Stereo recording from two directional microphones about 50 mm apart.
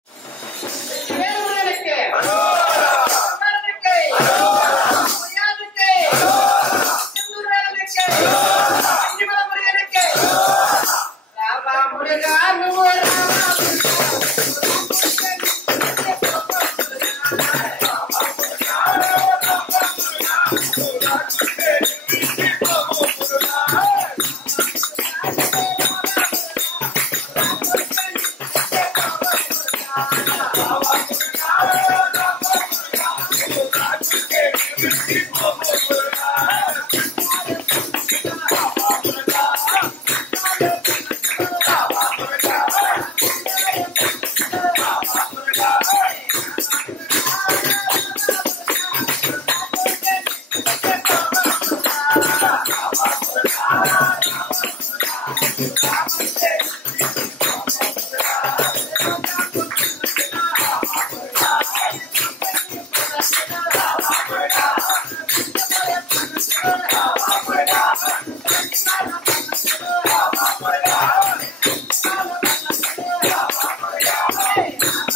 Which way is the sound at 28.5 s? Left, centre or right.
Left.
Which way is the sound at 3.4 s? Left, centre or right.
Left.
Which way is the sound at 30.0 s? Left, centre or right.
Left.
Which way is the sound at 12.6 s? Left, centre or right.
Left.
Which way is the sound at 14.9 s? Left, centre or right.
Left.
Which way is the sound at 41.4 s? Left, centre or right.
Left.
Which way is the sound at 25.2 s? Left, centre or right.
Left.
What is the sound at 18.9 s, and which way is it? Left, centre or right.
Music, left.